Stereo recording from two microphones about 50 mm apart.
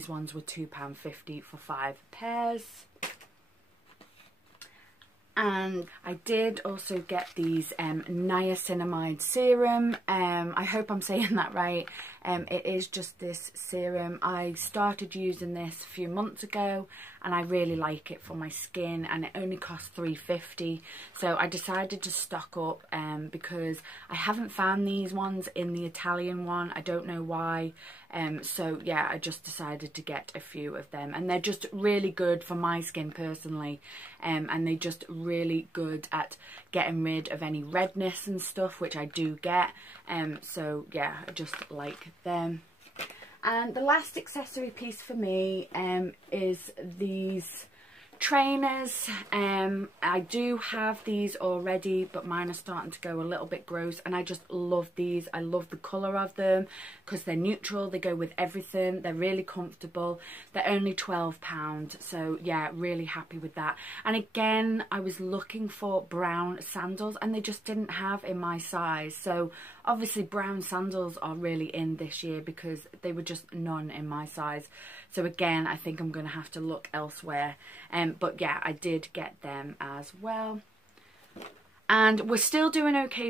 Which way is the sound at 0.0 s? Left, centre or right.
Right.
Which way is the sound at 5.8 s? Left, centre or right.
Right.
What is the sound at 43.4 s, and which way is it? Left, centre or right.
A woman's voice, left.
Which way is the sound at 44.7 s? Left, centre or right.
Left.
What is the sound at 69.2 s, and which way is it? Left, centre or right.
Speech, right.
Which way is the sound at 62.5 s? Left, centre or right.
Right.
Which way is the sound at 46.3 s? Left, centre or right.
Left.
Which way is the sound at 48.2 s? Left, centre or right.
Right.